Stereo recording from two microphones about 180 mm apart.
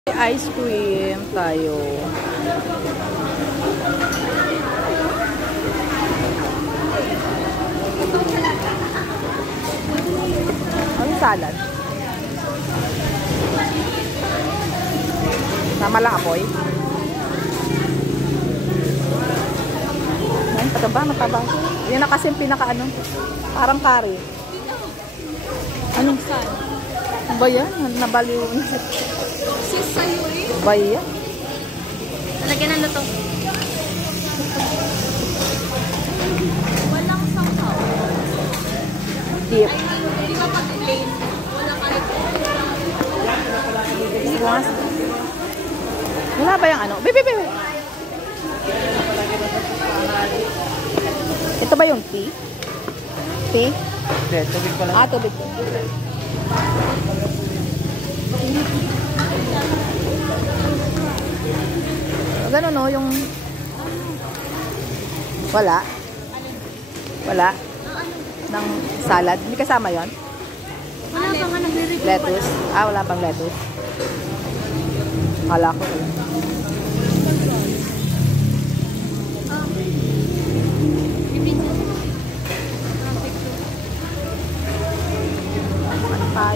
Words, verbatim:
Ice cream tayo. Ang salad. Sama lang apoy. Ay, mataba, mataba. Yan na kasi yung pinaka ano. Parang curry. Anong saan? Ba yan? Nabaliw. Sis sa'yo eh. Ba yan? Talagyan na to. Walang sampaw. Dip. Ay, hindi ba pag-plain? Wala ka rin. Wala ba yung ano? Bebe, bebe. Ito ba yung tea? Tea? Hindi, tubig pala. Ah, tubig. Ganun no, yung... Wala? Wala? Ng salad? Hindi kasama yon? Wala pa nga nag-review. Lettuce? Ah, wala pang lettuce. Kala ko.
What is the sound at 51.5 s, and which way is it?
Snake, 20° left (ahead or behind).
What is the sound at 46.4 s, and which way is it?
Speech, centre (ahead or behind).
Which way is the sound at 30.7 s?
10° left (ahead or behind).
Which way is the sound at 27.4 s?
20° left (ahead or behind).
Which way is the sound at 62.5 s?
15° right (ahead or behind).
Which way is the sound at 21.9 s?
15° left (ahead or behind).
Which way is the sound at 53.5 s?
25° left (ahead or behind).